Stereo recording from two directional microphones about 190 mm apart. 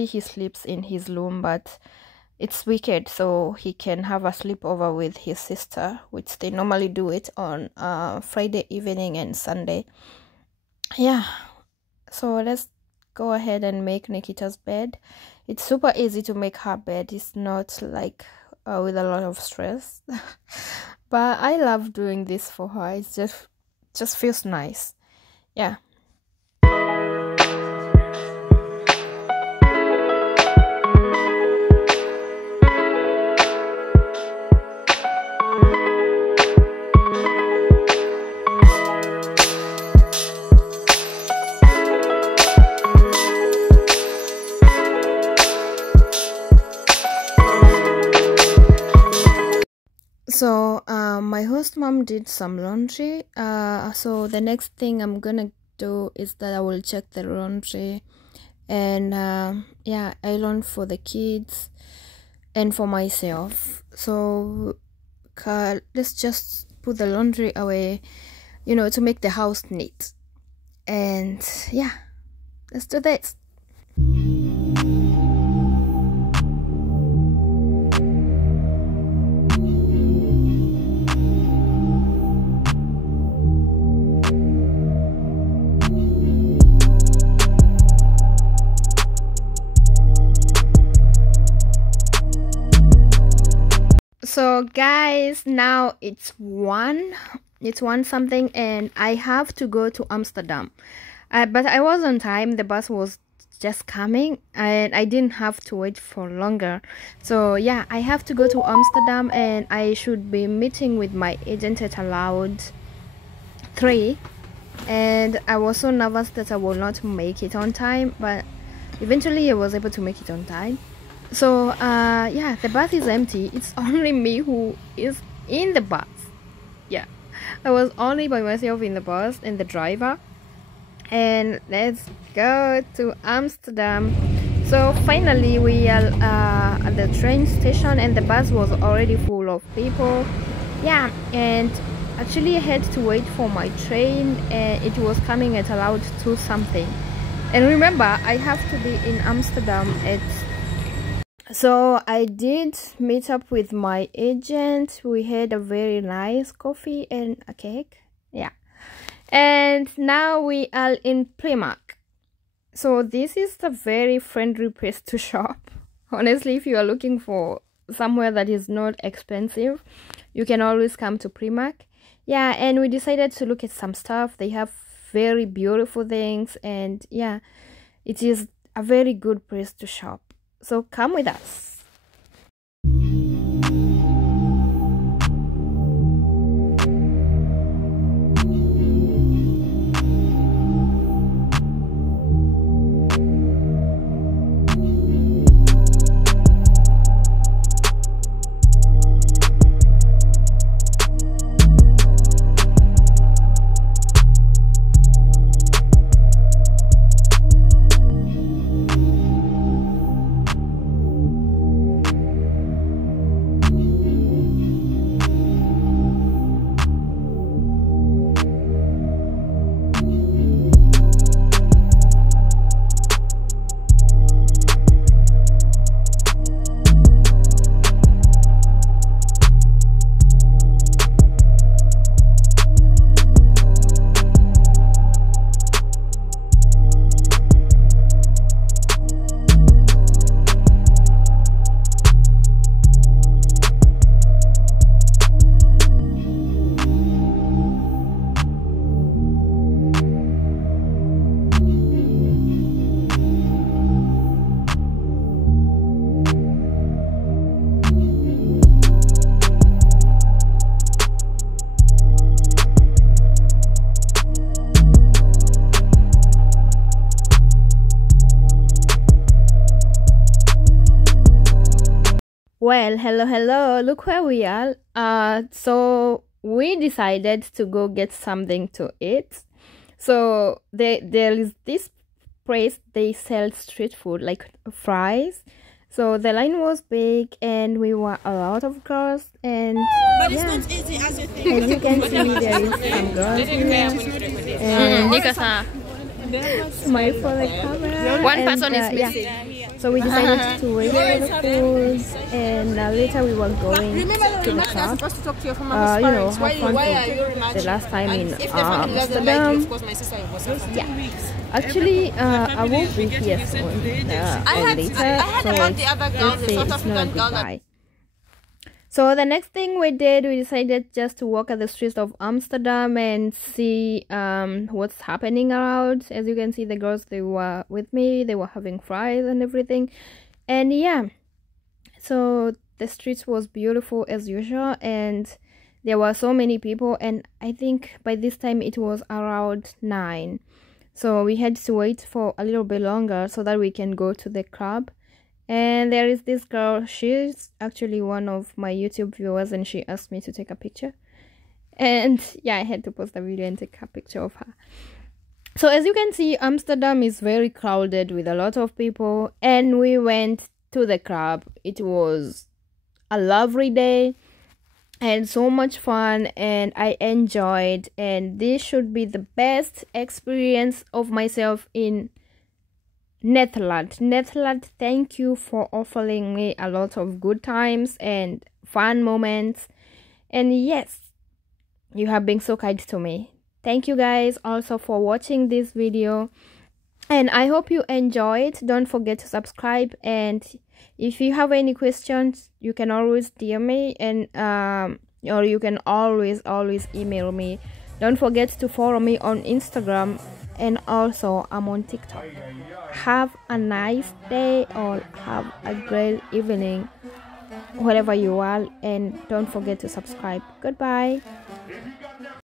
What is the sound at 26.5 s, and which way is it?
Music, centre (ahead or behind).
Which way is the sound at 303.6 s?
45° left (ahead or behind).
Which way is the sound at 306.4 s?
40° right (ahead or behind).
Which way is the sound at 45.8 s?
5° right (ahead or behind).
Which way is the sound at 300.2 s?
30° left (ahead or behind).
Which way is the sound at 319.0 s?
10° left (ahead or behind).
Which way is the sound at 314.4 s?
20° right (ahead or behind).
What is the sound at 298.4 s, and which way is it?
Speech, 5° right (ahead or behind).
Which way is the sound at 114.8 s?
15° left (ahead or behind).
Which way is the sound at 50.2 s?
15° left (ahead or behind).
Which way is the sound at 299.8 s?
10° left (ahead or behind).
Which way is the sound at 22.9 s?
20° left (ahead or behind).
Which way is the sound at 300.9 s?
40° left (ahead or behind).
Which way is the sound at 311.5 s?
5° left (ahead or behind).